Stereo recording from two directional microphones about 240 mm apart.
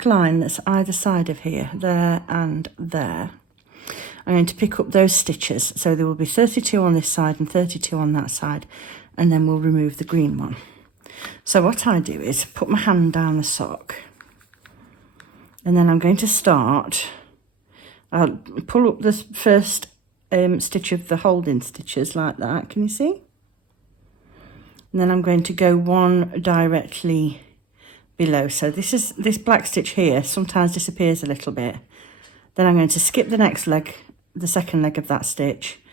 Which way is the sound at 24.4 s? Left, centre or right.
Right.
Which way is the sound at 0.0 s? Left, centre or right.
Right.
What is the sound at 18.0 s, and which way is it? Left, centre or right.
Speech, right.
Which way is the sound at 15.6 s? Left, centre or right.
Right.